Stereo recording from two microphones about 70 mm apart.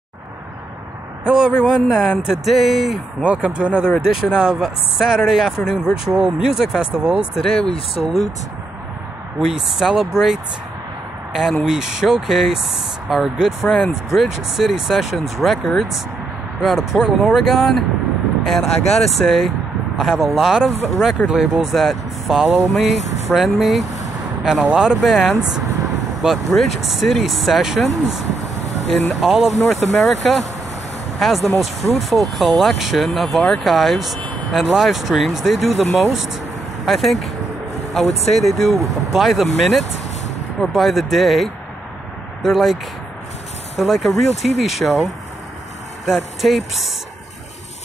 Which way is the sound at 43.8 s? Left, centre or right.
Centre.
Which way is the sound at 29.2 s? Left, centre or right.
Centre.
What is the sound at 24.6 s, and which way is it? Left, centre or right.
Speech, centre.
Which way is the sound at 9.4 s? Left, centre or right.
Centre.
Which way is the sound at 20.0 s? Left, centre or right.
Centre.